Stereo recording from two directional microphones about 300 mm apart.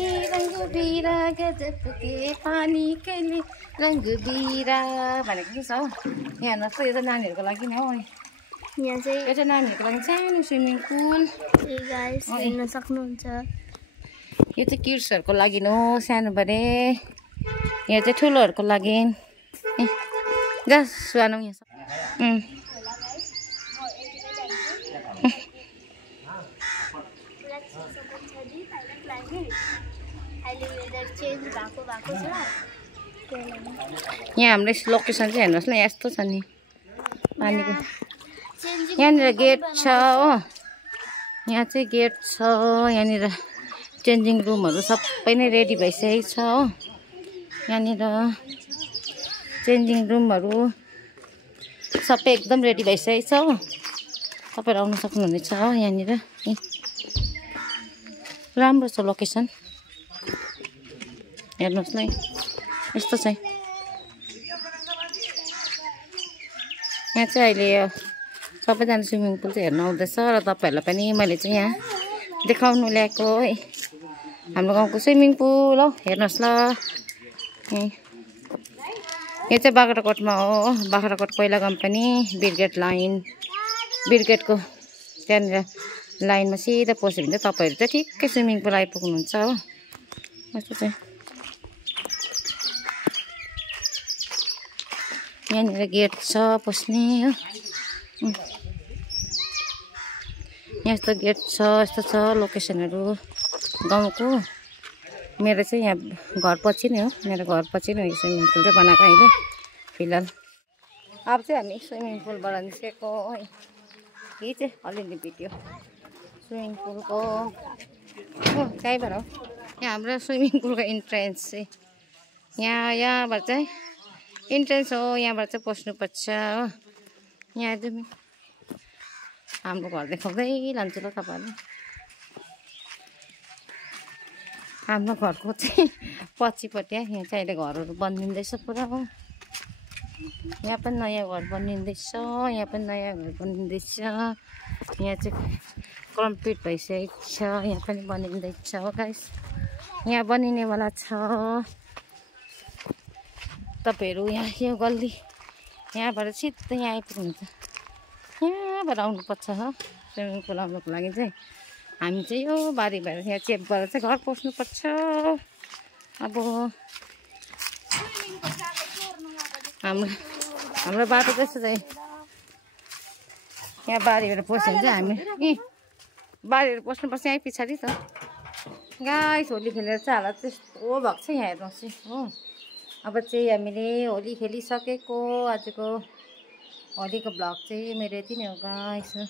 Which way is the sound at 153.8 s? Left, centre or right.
Centre.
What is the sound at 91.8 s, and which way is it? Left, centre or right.
Chirp, left.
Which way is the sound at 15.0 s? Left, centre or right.
Centre.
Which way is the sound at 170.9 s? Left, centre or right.
Centre.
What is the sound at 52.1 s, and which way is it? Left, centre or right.
Speech, centre.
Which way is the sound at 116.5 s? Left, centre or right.
Centre.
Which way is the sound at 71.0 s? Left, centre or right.
Centre.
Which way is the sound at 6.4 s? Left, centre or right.
Centre.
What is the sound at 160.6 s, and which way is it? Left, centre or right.
Speech, left.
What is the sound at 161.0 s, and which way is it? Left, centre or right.
Speech, centre.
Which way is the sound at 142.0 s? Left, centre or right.
Centre.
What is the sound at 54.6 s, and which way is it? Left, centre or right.
Speech, centre.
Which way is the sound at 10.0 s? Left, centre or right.
Left.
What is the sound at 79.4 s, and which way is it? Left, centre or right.
Speech, centre.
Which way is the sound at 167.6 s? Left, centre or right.
Centre.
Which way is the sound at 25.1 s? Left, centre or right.
Centre.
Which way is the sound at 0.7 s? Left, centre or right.
Centre.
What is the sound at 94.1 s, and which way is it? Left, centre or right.
Bird, left.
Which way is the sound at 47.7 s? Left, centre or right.
Centre.